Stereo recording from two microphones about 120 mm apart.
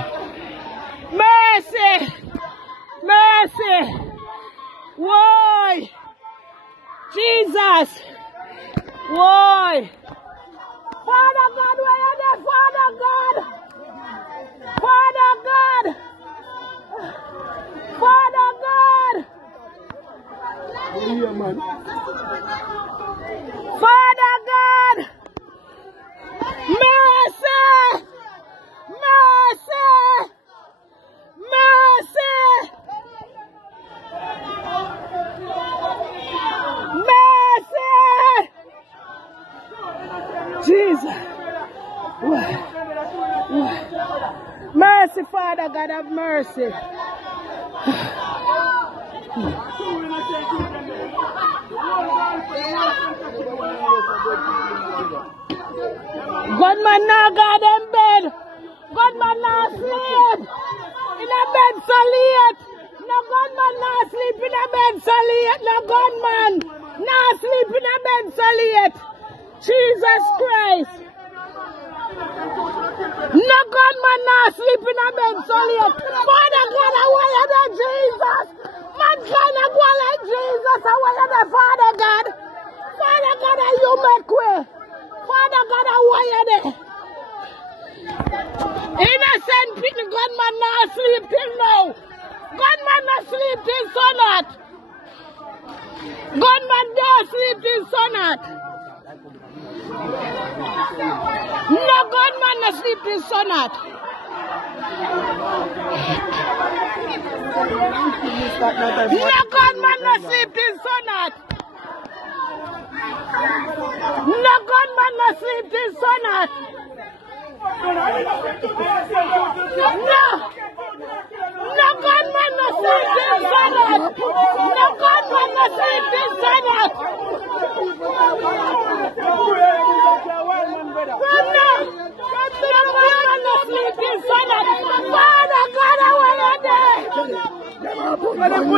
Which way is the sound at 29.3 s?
40° right (ahead or behind).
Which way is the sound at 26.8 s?
60° right (ahead or behind).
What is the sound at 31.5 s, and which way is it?
Cat, 55° right (ahead or behind).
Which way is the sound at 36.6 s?
5° left (ahead or behind).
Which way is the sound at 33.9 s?
5° right (ahead or behind).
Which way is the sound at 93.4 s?
80° right.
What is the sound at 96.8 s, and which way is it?
Speech, 85° right.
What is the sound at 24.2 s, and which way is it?
Child singing, 30° right (ahead or behind).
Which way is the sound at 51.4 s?
40° left (ahead or behind).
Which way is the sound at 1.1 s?
40° right (ahead or behind).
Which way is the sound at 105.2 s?
10° left (ahead or behind).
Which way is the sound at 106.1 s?
5° left (ahead or behind).